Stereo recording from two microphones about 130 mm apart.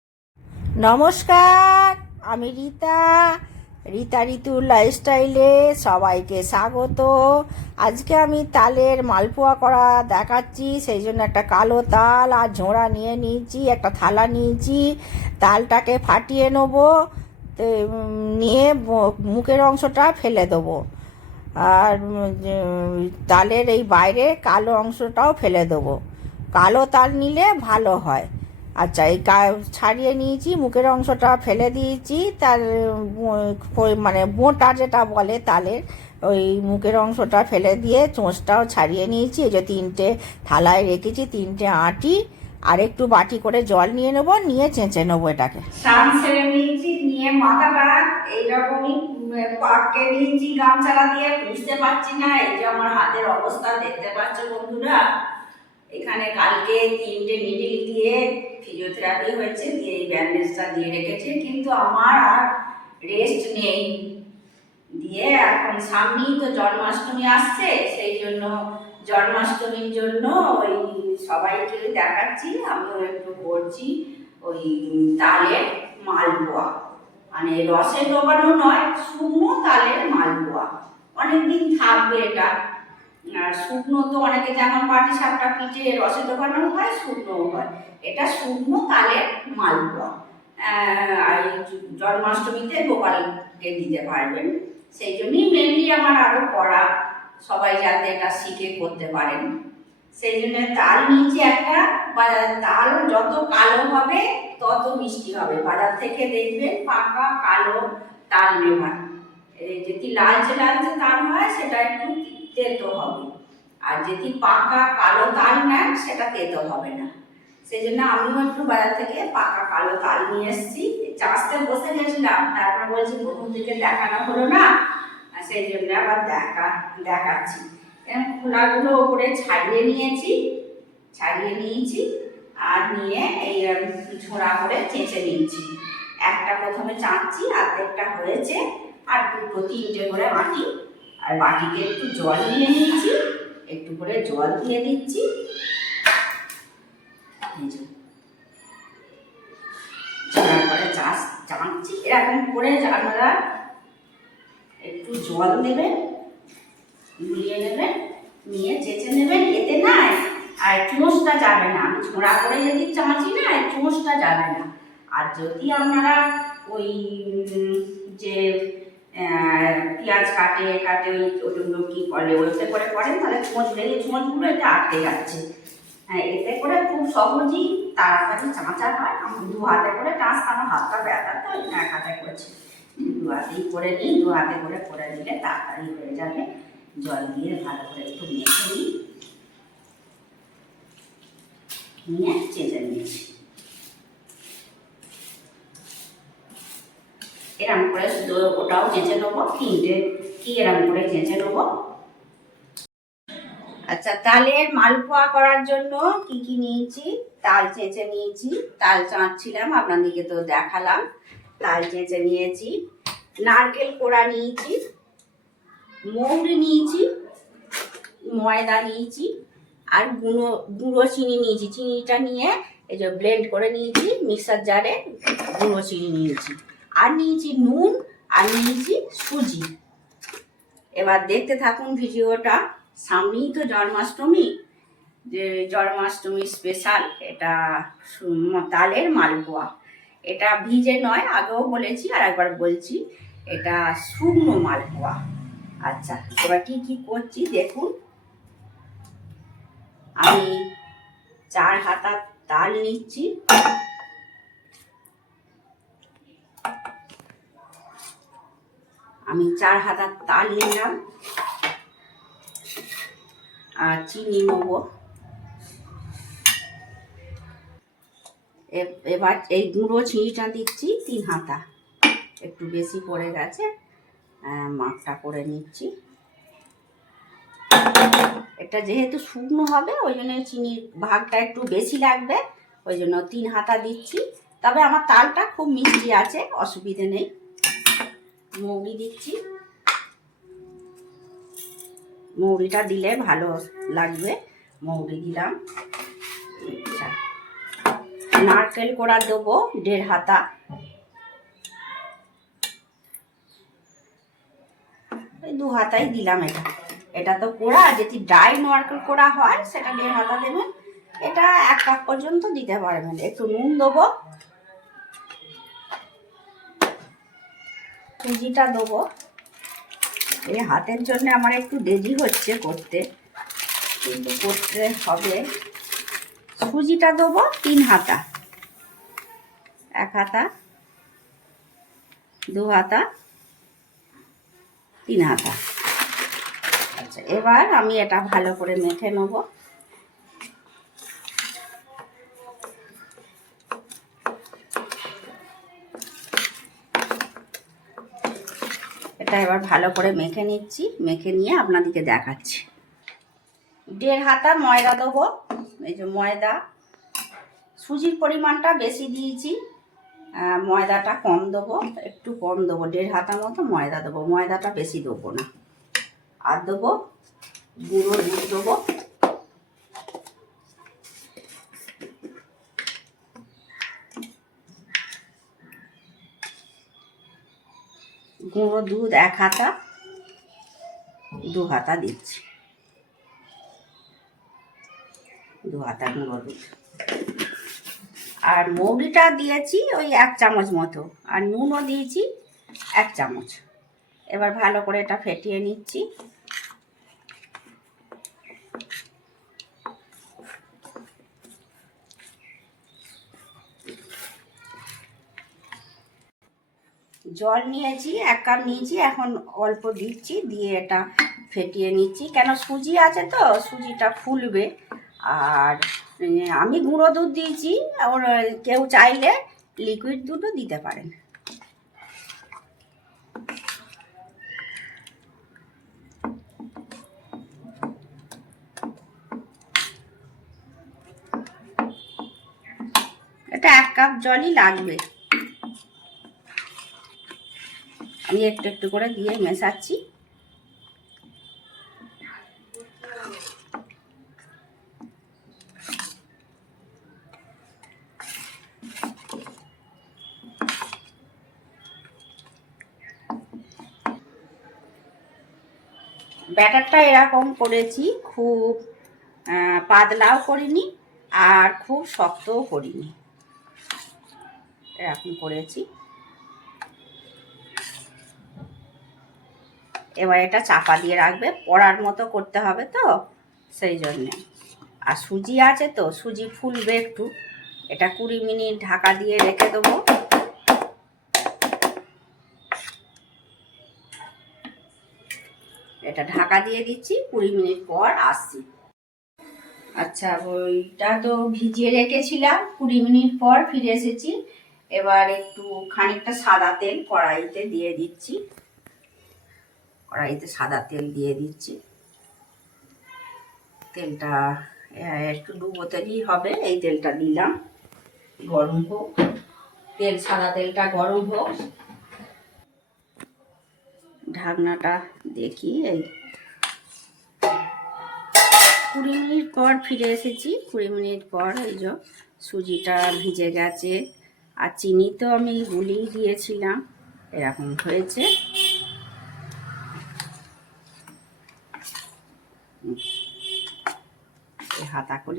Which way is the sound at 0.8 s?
30° left (ahead or behind).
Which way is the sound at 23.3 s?
30° left (ahead or behind).